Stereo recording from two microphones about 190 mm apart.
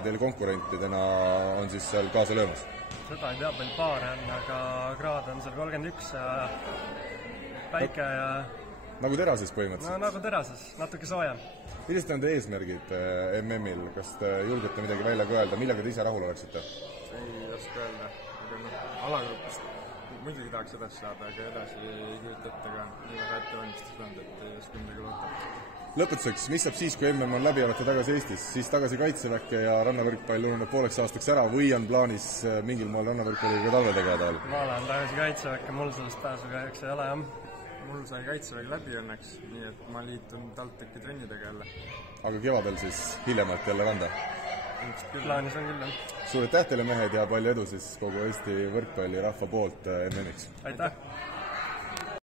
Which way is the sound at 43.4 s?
70° right (ahead or behind).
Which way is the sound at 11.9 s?
55° right (ahead or behind).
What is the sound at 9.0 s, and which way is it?
Speech, 55° right (ahead or behind).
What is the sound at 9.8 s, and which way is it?
A man's voice, centre (ahead or behind).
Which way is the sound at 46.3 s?
50° right (ahead or behind).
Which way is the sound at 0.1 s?
60° right (ahead or behind).